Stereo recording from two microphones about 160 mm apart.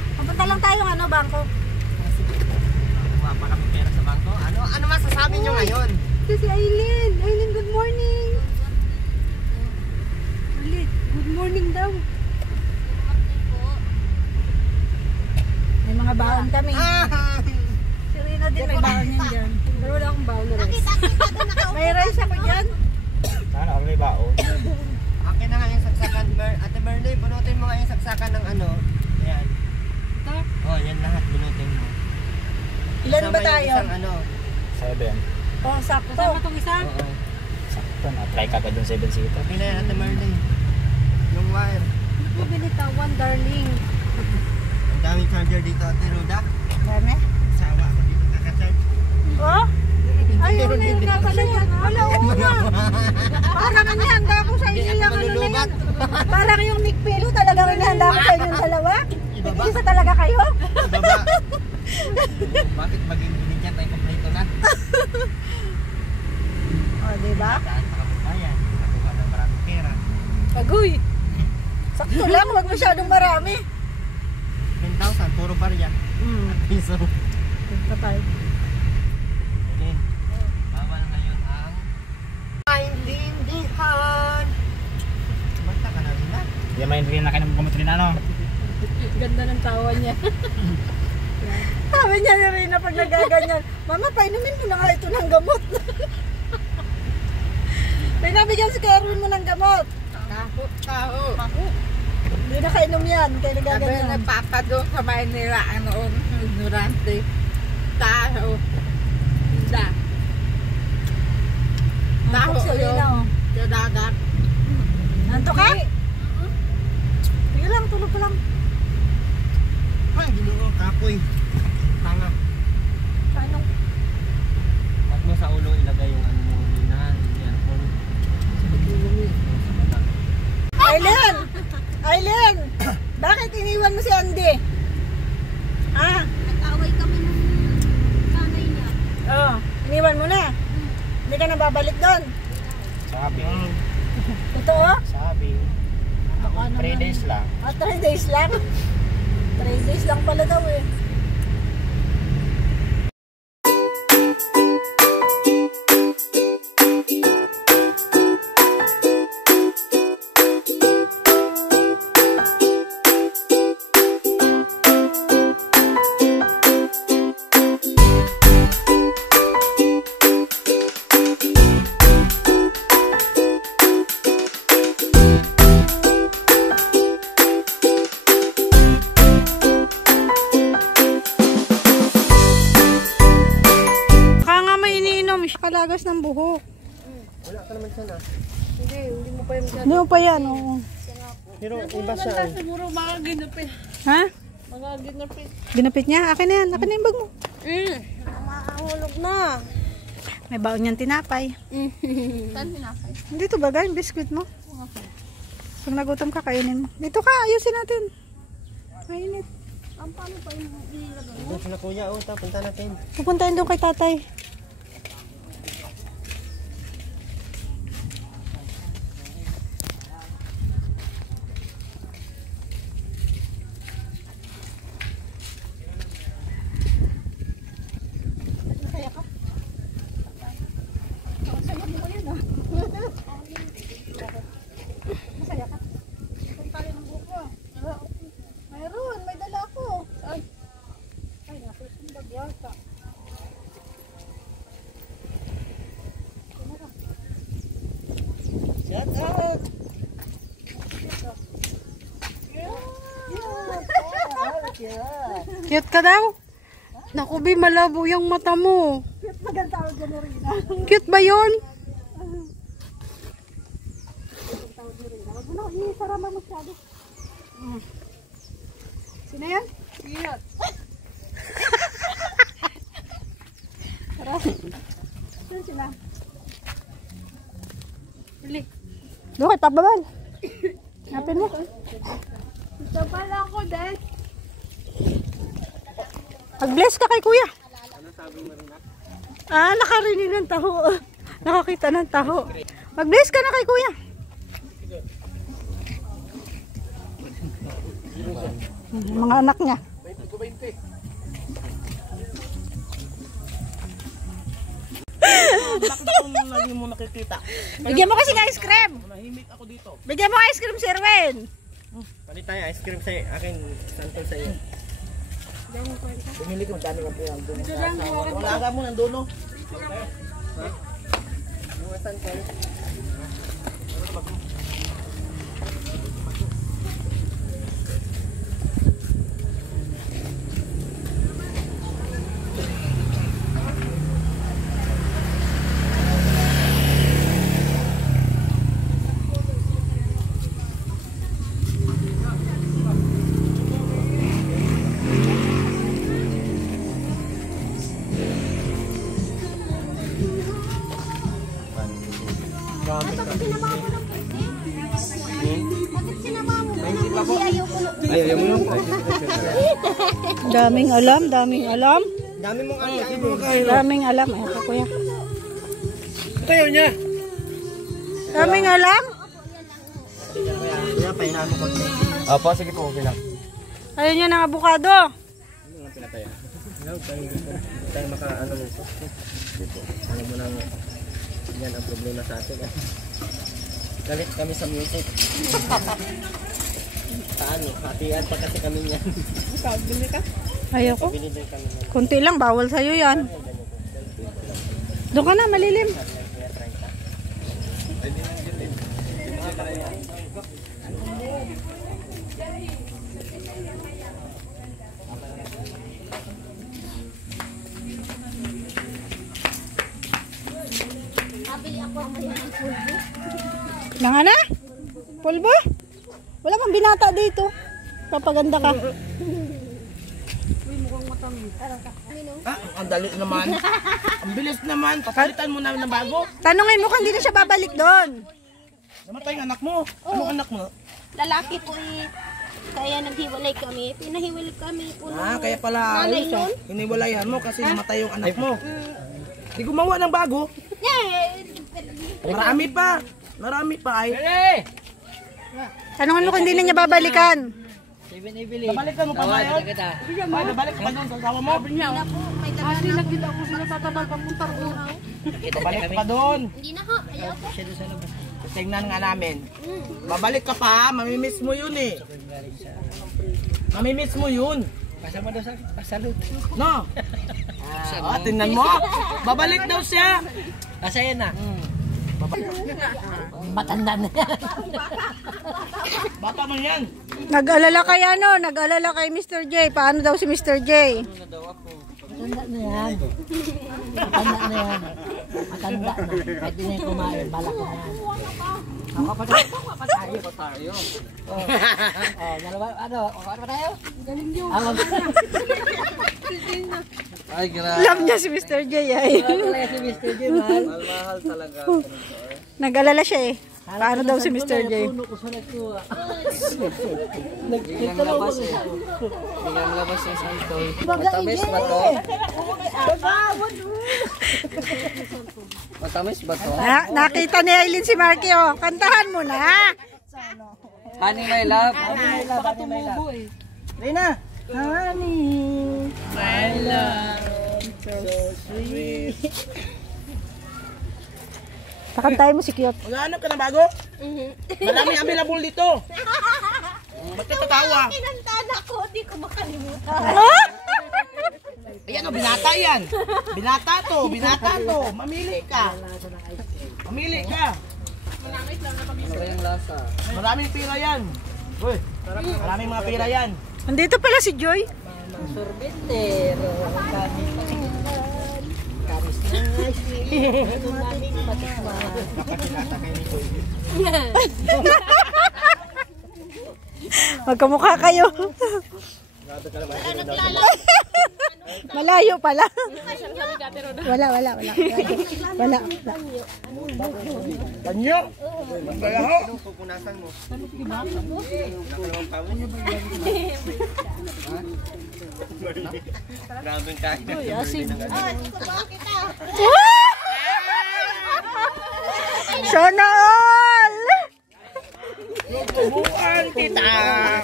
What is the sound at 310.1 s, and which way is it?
Speech, centre (ahead or behind).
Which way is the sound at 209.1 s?
40° right (ahead or behind).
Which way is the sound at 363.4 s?
35° right (ahead or behind).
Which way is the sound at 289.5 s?
Centre (ahead or behind).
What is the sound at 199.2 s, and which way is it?
Speech, 40° left (ahead or behind).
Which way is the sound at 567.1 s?
Centre (ahead or behind).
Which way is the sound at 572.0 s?
25° right (ahead or behind).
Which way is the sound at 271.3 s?
20° right (ahead or behind).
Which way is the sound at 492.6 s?
Centre (ahead or behind).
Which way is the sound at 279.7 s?
20° right (ahead or behind).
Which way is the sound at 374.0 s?
5° right (ahead or behind).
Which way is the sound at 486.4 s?
Centre (ahead or behind).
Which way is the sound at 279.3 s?
5° left (ahead or behind).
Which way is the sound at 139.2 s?
20° left (ahead or behind).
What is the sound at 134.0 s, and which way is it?
Vehicle, 20° left (ahead or behind).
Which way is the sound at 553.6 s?
15° right (ahead or behind).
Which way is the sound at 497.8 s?
5° right (ahead or behind).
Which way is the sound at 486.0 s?
10° right (ahead or behind).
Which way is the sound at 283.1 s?
5° right (ahead or behind).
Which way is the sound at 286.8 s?
10° right (ahead or behind).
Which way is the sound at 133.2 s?
20° left (ahead or behind).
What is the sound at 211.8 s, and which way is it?
Speech, 30° left (ahead or behind).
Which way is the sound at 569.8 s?
30° left (ahead or behind).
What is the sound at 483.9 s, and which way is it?
Speech, 50° right (ahead or behind).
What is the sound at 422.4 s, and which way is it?
A woman's voice, 10° right (ahead or behind).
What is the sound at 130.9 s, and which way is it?
Vehicle, 15° left (ahead or behind).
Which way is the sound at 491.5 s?
90° right.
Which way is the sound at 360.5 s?
65° right (ahead or behind).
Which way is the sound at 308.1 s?
15° right (ahead or behind).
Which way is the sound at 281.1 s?
20° right (ahead or behind).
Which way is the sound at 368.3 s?
10° right (ahead or behind).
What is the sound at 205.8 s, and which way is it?
Speech, 5° right (ahead or behind).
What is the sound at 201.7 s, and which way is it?
Female singing, 55° left (ahead or behind).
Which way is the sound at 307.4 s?
90° right.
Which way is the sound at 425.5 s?
Centre (ahead or behind).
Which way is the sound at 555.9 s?
Centre (ahead or behind).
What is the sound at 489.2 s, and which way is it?
Speech, 35° right (ahead or behind).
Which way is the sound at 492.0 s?
10° right (ahead or behind).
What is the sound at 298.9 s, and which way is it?
Speech, 25° left (ahead or behind).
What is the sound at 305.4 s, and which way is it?
Speech, 25° right (ahead or behind).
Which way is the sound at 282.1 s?
20° right (ahead or behind).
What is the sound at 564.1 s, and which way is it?
Speech, 65° right (ahead or behind).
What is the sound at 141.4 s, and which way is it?
Vehicle, 25° left (ahead or behind).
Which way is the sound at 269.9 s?
Centre (ahead or behind).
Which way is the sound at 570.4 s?
50° right (ahead or behind).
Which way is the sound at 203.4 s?
15° right (ahead or behind).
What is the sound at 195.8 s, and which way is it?
Speech, 60° right (ahead or behind).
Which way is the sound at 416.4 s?
50° right (ahead or behind).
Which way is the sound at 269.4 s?
15° right (ahead or behind).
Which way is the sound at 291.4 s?
Centre (ahead or behind).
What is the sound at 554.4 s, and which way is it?
Speech, 10° left (ahead or behind).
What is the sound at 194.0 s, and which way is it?
Speech, 80° right.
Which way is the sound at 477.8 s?
35° right (ahead or behind).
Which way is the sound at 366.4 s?
90° right.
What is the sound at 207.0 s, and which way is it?
Speech, 25° right (ahead or behind).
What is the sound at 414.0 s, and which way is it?
Speech, 55° right (ahead or behind).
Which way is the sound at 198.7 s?
25° left (ahead or behind).